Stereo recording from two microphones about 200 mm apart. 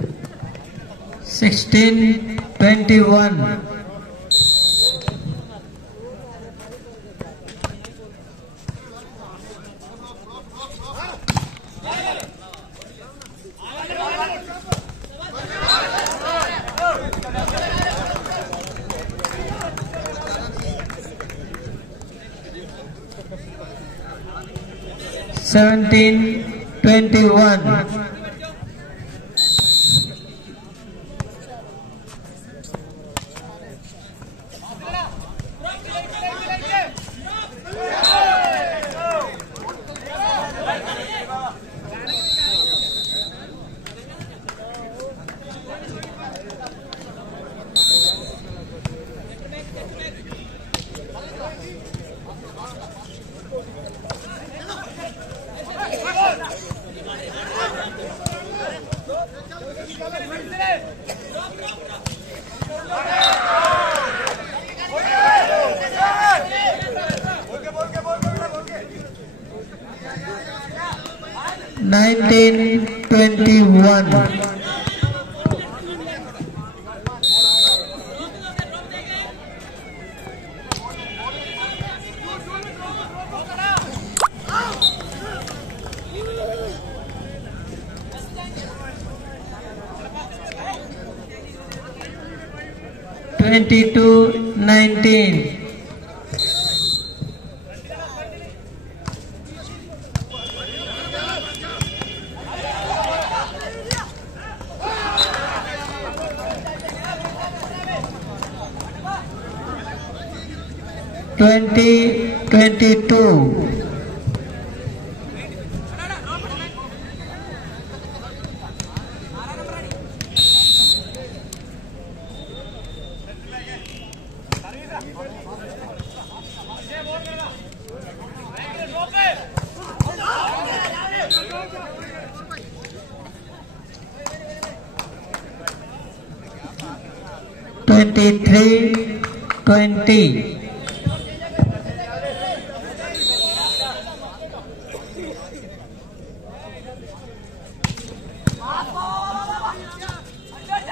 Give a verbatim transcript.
sixteen twenty-one. seventeen twenty-one. nineteen twenty-one. twenty-two nineteen. twenty twenty-two. twenty-three twenty.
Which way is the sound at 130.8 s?
50° right (ahead or behind).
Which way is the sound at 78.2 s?
30° right (ahead or behind).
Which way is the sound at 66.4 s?
40° right (ahead or behind).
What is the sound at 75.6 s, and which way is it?
Basketball bounce, 35° right (ahead or behind).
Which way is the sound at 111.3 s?
55° left (ahead or behind).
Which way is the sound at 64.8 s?
45° right (ahead or behind).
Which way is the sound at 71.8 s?
50° left (ahead or behind).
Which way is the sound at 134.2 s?
50° right (ahead or behind).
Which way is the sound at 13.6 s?
45° right (ahead or behind).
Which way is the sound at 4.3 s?
15° left (ahead or behind).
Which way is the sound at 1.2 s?
55° left (ahead or behind).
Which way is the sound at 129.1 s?
50° right (ahead or behind).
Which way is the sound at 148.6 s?
15° right (ahead or behind).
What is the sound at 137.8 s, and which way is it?
Music, 55° left (ahead or behind).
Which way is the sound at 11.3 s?
5° right (ahead or behind).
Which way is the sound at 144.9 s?
35° right (ahead or behind).